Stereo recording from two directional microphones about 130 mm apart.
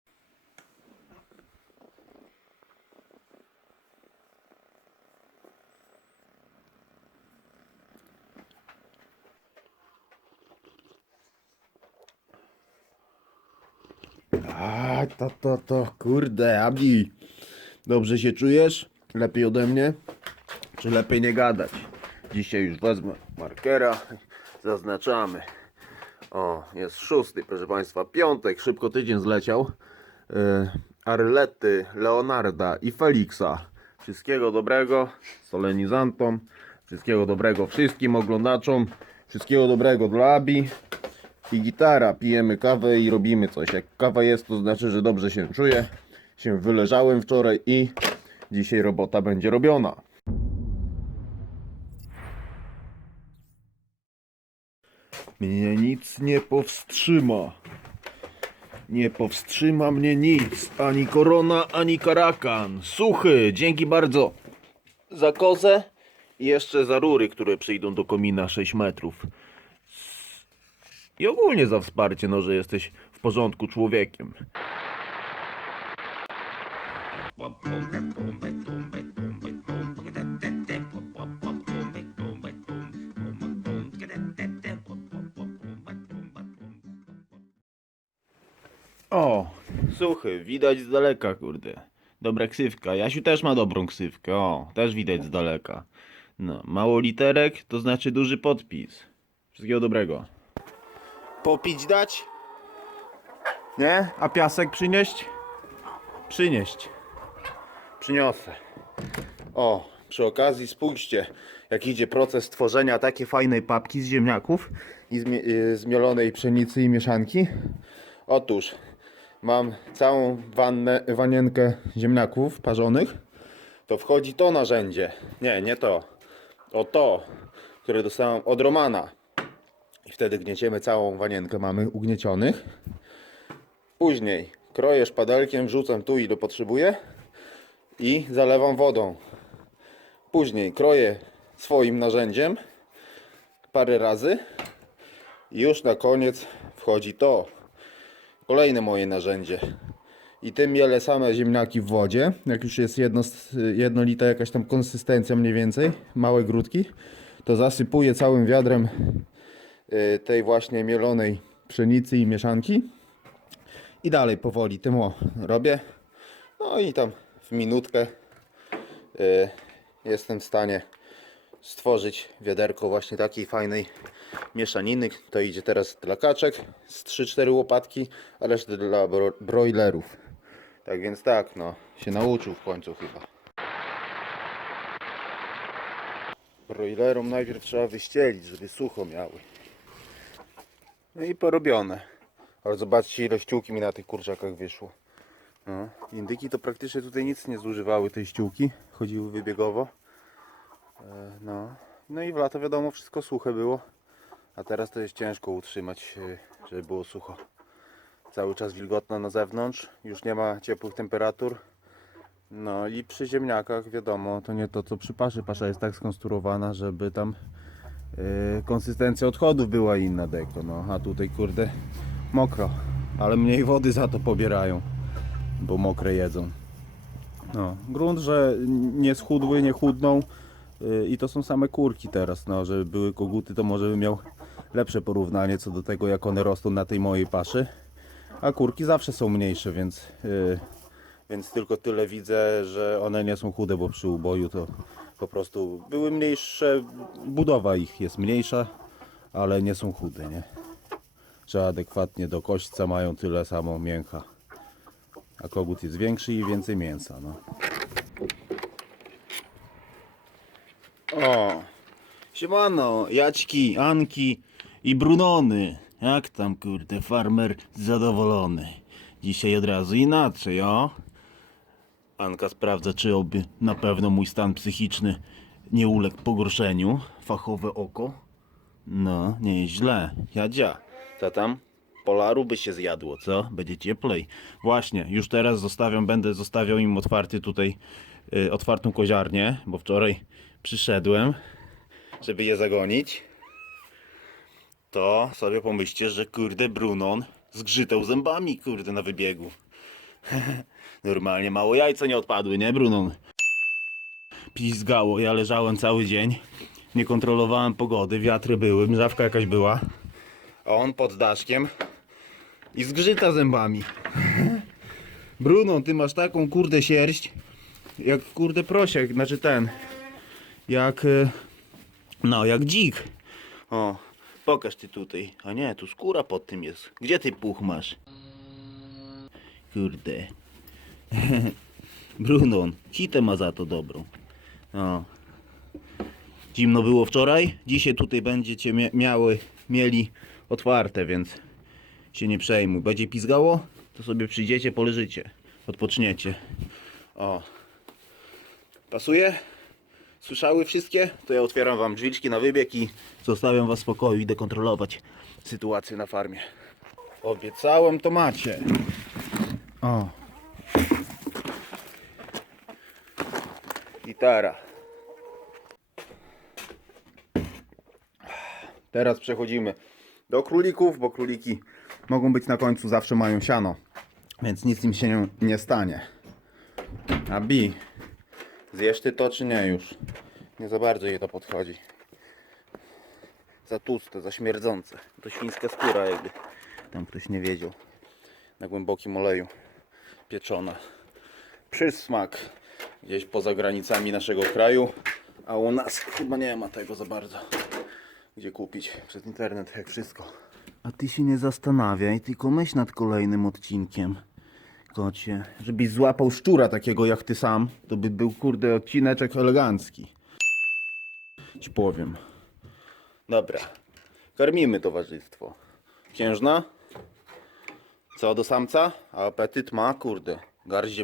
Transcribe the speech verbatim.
A, to, to, to, kurde, Abi, dobrze się czujesz? Lepiej ode mnie? Czy lepiej nie gadać? Dzisiaj już wezmę markera, zaznaczamy. O, jest szósty, proszę Państwa, piątek, szybko tydzień zleciał. Yy, Arlety, Leonarda i Feliksa. Wszystkiego dobrego solenizantom, wszystkiego dobrego wszystkim oglądaczom, wszystkiego dobrego dla Abi. I gitara, pijemy kawę i robimy coś. Jak kawa jest, to znaczy, że dobrze się czuję. Się wyleżałem wczoraj i dzisiaj robota będzie robiona. Mnie nic nie powstrzyma. Nie powstrzyma mnie nic. Ani korona, ani karakan. Suchy, dzięki bardzo za kozę i jeszcze za rury, które przyjdą do komina sześć metrów. I ogólnie za wsparcie, no, że jesteś w porządku człowiekiem. O, suchy, widać z daleka, kurde. Dobra ksywka. Jasiu też ma dobrą ksywkę, o, też widać z daleka. No, mało literek, to znaczy duży podpis. Wszystkiego dobrego. Popić dać? Nie? A piasek przynieść? Przynieść. Przyniosę. O, przy okazji spójrzcie, jak idzie proces tworzenia takiej fajnej papki z ziemniaków i zmielonej pszenicy i mieszanki. Otóż mam całą wannę, wanienkę ziemniaków parzonych. To wchodzi to narzędzie. Nie, nie to. O to, które dostałem od Romana. I wtedy gnieciemy całą wanienkę, mamy ugniecionych. Później kroję szpadelkiem, wrzucam tu ile potrzebuję i zalewam wodą. Później kroję swoim narzędziem parę razy i już na koniec wchodzi to. Kolejne moje narzędzie. I tym mielę same ziemniaki w wodzie. Jak już jest jedno, jednolita jakaś tam konsystencja mniej więcej, małe grudki, to zasypuję całym wiadrem tej właśnie mielonej pszenicy i mieszanki i dalej powoli tym o, robię. No i tam w minutkę y, jestem w stanie stworzyć wiaderko właśnie takiej fajnej mieszaniny. To idzie teraz dla kaczek z trzy cztery łopatki, a resztę dla bro broilerów. Tak więc tak, no, się nauczył w końcu chyba. Broilerom najpierw trzeba wyścielić, żeby sucho miały. No i porobione. Ale zobaczcie, ile ściółki mi na tych kurczakach wyszło. No. Indyki to praktycznie tutaj nic nie zużywały tej ściółki. Chodziły wybiegowo. E, no. no i w lato wiadomo wszystko suche było. A teraz to jest ciężko utrzymać, żeby było sucho. Cały czas wilgotno na zewnątrz. Już nie ma ciepłych temperatur. No i przy ziemniakach wiadomo, to nie to co przy paszy. Pasza jest tak skonstruowana, żeby tam yy, konsystencja odchodów była inna deko, no a tutaj kurde mokro, ale mniej wody za to pobierają, bo mokre jedzą. No, grunt, że nie schudły, nie chudną yy, i to są same kurki teraz, no żeby były koguty, to może bym miał lepsze porównanie co do tego, jak one rosną na tej mojej paszy, a kurki zawsze są mniejsze, więc yy, Więc tylko tyle widzę, że one nie są chude, bo przy uboju to po prostu były mniejsze, budowa ich jest mniejsza, ale nie są chude, nie? Że adekwatnie do kośćca mają tyle samo mięcha, a kogut jest większy i więcej mięsa, no. O, siemano, Jaćki, Anki i Brunony. Jak tam kurde, farmer zadowolony. Dzisiaj od razu inaczej, o. Anka sprawdza, czy oby na pewno mój stan psychiczny nie uległ pogorszeniu. Fachowe oko. No, nieźle. Jadzia, co tam? Polaru by się zjadło, co? Będzie cieplej. Właśnie, już teraz zostawiam, będę zostawiał im otwarty tutaj, yy, otwartą koziarnię, bo wczoraj przyszedłem, żeby je zagonić. To sobie pomyślcie, że kurde Brunon zgrzytał zębami, kurde, na wybiegu. Normalnie mało jajca nie odpadły, nie Brunon? Pizgało, ja leżałem cały dzień, nie kontrolowałem pogody, wiatry były, mrzawka jakaś była, a on pod daszkiem i zgrzyta zębami. Brunon, ty masz taką kurde sierść, jak kurde prosiak, znaczy ten, jak, no jak dzik. O, pokaż ty tutaj, a nie, tu skóra pod tym jest. Gdzie ty puch masz? Kurde. Brunon, hitę ma za to dobrą. O. Zimno było wczoraj, dzisiaj tutaj będziecie mia miały, mieli otwarte, więc się nie przejmuj. Będzie pizgało, to sobie przyjdziecie, poleżycie, odpoczniecie. O. Pasuje? Słyszały wszystkie? To ja otwieram wam drzwiczki na wybieg i zostawiam was w spokoju. Idę kontrolować sytuację na farmie. Obiecałem, to macie. O. Gitara. Teraz przechodzimy do królików, bo króliki mogą być na końcu, zawsze mają siano, więc nic im się nie, nie stanie. A Bi, zjesz ty to czy nie już? Nie za bardzo jej to podchodzi. Za tłuste, za śmierdzące. To świńska skóra, jakby tam ktoś nie wiedział. Na głębokim oleju pieczona. Przysmak gdzieś poza granicami naszego kraju, a u nas chyba nie ma tego za bardzo gdzie kupić przez internet, jak wszystko. A ty się nie zastanawiaj, tylko myśl nad kolejnym odcinkiem, kocie. Żebyś złapał szczura takiego jak ty sam, to by był kurde odcineczek elegancki. Ci powiem. Dobra, karmimy towarzystwo. Księżna? Co do samca? A apetyt ma, kurde. Garść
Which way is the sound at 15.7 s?
40° left (ahead or behind).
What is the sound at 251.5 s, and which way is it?
Speech, 35° left (ahead or behind).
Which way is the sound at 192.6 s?
30° left (ahead or behind).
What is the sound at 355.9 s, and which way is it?
Speech, 15° left (ahead or behind).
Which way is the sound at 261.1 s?
40° left (ahead or behind).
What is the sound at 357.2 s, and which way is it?
Speech, 50° left (ahead or behind).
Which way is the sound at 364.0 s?
20° left (ahead or behind).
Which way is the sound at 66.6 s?
Centre (ahead or behind).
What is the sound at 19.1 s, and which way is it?
Speech, 35° left (ahead or behind).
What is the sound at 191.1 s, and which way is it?
Speech, 15° left (ahead or behind).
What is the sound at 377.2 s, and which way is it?
Speech, 35° left (ahead or behind).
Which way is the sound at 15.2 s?
20° left (ahead or behind).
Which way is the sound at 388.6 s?
45° left (ahead or behind).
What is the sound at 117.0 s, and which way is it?
Speech, 30° left (ahead or behind).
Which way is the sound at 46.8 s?
35° right (ahead or behind).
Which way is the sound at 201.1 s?
30° left (ahead or behind).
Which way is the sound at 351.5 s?
35° left (ahead or behind).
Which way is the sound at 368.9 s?
10° left (ahead or behind).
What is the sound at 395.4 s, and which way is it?
Speech, 30° left (ahead or behind).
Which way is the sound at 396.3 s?
35° left (ahead or behind).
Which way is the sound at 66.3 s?
20° left (ahead or behind).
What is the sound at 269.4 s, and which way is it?
Speech, 60° left (ahead or behind).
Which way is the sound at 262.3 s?
50° left (ahead or behind).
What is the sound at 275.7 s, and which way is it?
Speech, 50° left (ahead or behind).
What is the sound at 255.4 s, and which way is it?
Speech, 40° left (ahead or behind).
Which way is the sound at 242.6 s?
45° left (ahead or behind).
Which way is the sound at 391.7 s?
20° left (ahead or behind).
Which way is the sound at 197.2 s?
20° left (ahead or behind).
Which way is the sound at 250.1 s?
30° left (ahead or behind).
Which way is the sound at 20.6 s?
75° left (ahead or behind).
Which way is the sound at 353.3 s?
50° left (ahead or behind).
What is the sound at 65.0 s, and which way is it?
Speech, 5° left (ahead or behind).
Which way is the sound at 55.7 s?
15° right (ahead or behind).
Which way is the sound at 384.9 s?
15° left (ahead or behind).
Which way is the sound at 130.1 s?
50° left (ahead or behind).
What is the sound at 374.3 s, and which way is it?
Speech, 55° left (ahead or behind).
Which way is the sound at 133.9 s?
45° left (ahead or behind).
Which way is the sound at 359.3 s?
35° left (ahead or behind).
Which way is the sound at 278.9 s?
40° left (ahead or behind).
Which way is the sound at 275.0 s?
35° left (ahead or behind).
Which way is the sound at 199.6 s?
25° left (ahead or behind).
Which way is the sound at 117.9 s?
45° left (ahead or behind).